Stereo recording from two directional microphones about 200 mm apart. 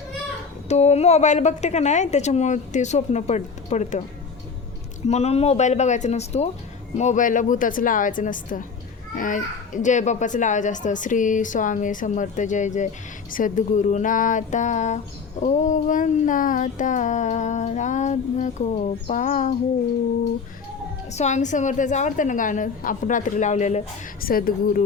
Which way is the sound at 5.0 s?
30° left (ahead or behind).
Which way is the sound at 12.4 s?
40° left (ahead or behind).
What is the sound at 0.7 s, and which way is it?
Speech, 35° left (ahead or behind).